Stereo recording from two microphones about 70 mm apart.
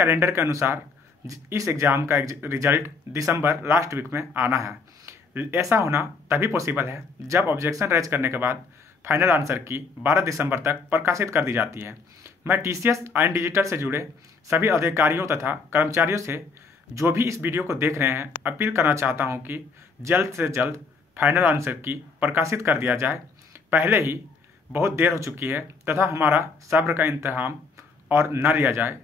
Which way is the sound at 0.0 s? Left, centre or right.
Right.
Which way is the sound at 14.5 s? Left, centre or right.
Right.